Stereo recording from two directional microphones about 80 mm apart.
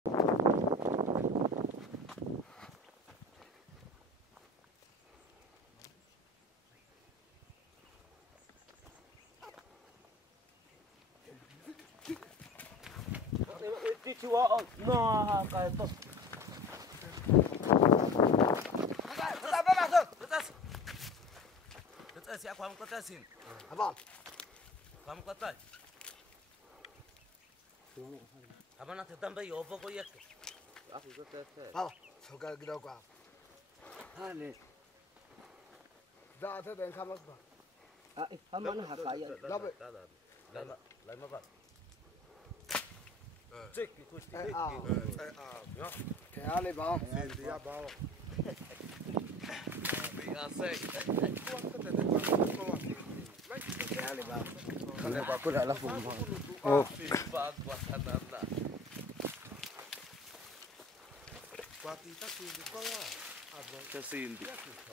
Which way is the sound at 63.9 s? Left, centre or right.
Centre.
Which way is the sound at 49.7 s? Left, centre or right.
Right.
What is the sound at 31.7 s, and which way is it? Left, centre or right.
Speech, centre.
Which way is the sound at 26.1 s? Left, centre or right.
Centre.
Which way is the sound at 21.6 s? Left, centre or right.
Centre.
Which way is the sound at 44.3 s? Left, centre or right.
Left.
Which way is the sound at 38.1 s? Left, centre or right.
Right.